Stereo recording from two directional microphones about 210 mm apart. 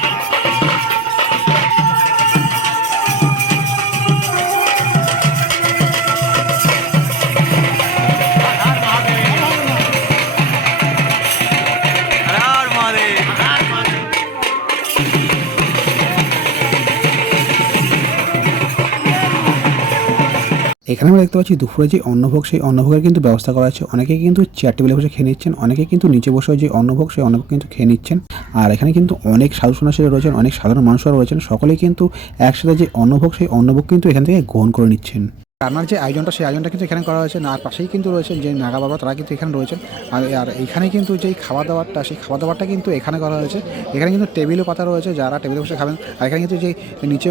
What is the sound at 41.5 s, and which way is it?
Speech, 25° right (ahead or behind).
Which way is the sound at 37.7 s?
10° right (ahead or behind).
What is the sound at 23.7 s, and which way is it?
Speech, 30° right (ahead or behind).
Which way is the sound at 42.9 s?
10° right (ahead or behind).